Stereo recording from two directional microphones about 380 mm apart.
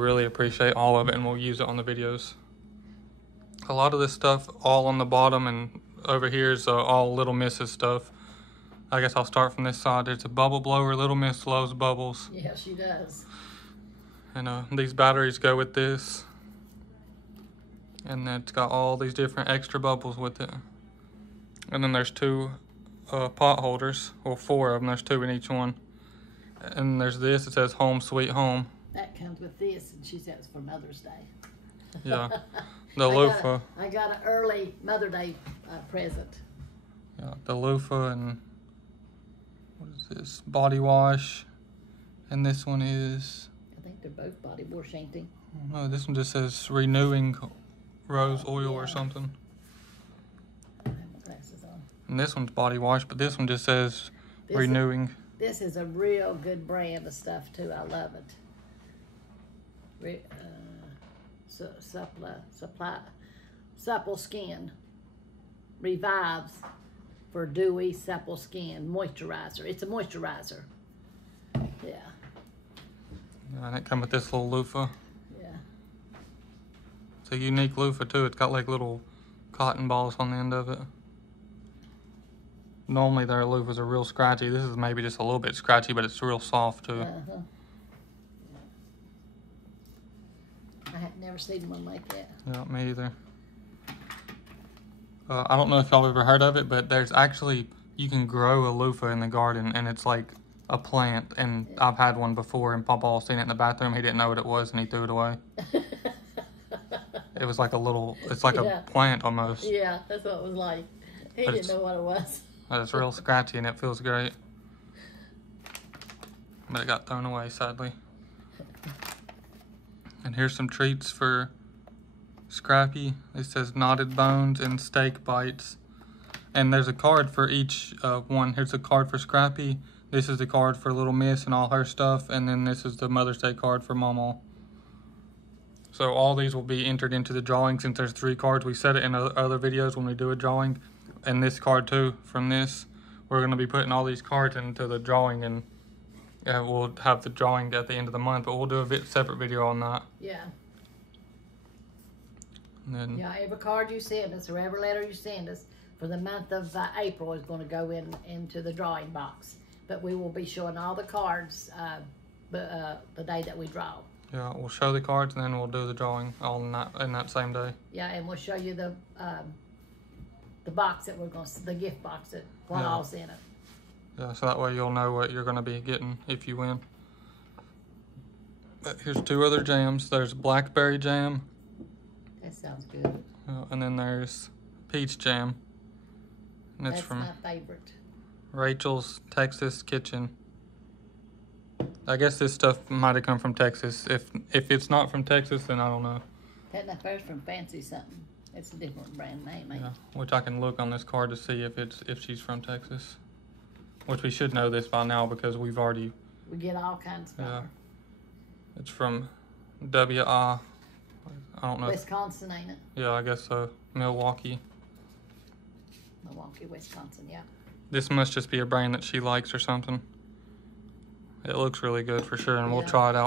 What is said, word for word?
Really appreciate all of it, and we'll use it on the videos. A lot of this stuff all on the bottom, and over here is uh, all Little Miss's stuff. I guess I'll start from this side. There's a bubble blower. Little Miss loves bubbles. Yeah, she does. And uh, these batteries go with this. And then it's got all these different extra bubbles with it. And then there's two uh, pot holders. Well, four of them. There's two in each one. And there's this. It says Home Sweet Home. That comes with this, and she said it's for Mother's Day. Yeah. The I loofah. Got a, I got an early Mother's Day uh, present. Yeah, the loofah and... What is this? Body wash. And this one is... I think they're both body wash, ain't they? No, this one just says Renewing Rose Oil yeah. or something. I don't have my glasses on. And this one's body wash, but this one just says this Renewing. Is, this is a real good brand of stuff, too. I love it. Re, uh, su, supply, supply, supple skin. Revives for dewy, supple skin. Moisturizer. It's a moisturizer. Yeah. Yeah, and it comes with this little loofah. Yeah. It's a unique loofah, too. It's got like little cotton balls on the end of it. Normally their loofahs are real scratchy. This is maybe just a little bit scratchy, but it's real soft, too. Uh-huh. I had never seen one like that. Yeah, me either. Uh, I don't know if y'all ever heard of it, but there's actually, you can grow a loofah in the garden, and it's like a plant. And yeah. I've had one before, and Papa seen it in the bathroom. He didn't know what it was, and he threw it away. It was like a little, it's like yeah. a plant almost. Yeah, that's what it was like. He but didn't know what it was. But it's real scratchy, and it feels great. But it got thrown away, sadly. And here's some treats for Scrappy. It says Knotted Bones and Steak Bites. And there's a card for each uh, one. Here's a card for Scrappy. This is the card for Little Miss and all her stuff. And then this is the Mother's Day card for Mama. So all these will be entered into the drawing since there's three cards. We said it in other videos when we do a drawing. And this card too from this. We're going to be putting all these cards into the drawing, and yeah, we'll have the drawing at the end of the month, but we'll do a bit separate video on that. Yeah. And then, yeah, every card you send us or every letter you send us for the month of uh, April is going to go in into the drawing box. But we will be showing all the cards uh, the, uh, the day that we draw. Yeah, we'll show the cards and then we'll do the drawing all in that, in that same day. Yeah, and we'll show you the um, the box that we're going to, the gift box that what yeah. all's in it. Yeah, so that way you'll know what you're going to be getting if you win. But here's two other jams. There's blackberry jam. That sounds good. Uh, and then there's peach jam. And it's That's from my favorite. Rachel's Texas Kitchen. I guess this stuff might have come from Texas. If if it's not from Texas, then I don't know. That first from Fancy something. It's a different brand name, ain't it? Yeah, which I can look on this card to see if it's if she's from Texas. Which we should know this by now because we've already... We get all kinds of stuff. Yeah. It's from W I... I don't know. Wisconsin, ain't it? Yeah, I guess so. Milwaukee. Milwaukee, Wisconsin, yeah. This must just be a brand that she likes or something. It looks really good for sure, and yeah. we'll try it out.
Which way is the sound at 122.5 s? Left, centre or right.
Centre.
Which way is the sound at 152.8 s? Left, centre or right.
Centre.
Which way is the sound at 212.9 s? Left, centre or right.
Centre.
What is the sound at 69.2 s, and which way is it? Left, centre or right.
Speech, centre.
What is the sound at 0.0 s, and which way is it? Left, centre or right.
Speech, centre.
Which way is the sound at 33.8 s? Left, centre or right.
Left.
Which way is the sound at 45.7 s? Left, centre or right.
Centre.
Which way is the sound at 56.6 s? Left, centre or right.
Left.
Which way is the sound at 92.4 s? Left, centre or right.
Centre.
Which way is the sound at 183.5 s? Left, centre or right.
Centre.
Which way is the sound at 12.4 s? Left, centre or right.
Left.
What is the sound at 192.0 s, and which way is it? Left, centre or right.
Speech, centre.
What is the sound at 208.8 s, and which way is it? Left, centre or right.
Speech, centre.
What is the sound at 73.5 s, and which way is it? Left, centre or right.
Speech, centre.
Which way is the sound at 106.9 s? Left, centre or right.
Centre.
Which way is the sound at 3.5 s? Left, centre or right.
Centre.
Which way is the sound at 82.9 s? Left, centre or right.
Centre.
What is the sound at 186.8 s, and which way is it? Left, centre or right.
A woman's voice, centre.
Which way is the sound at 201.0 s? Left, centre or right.
Centre.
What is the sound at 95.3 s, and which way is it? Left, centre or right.
A man's voice, centre.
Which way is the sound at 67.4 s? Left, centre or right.
Centre.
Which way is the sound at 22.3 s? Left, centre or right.
Centre.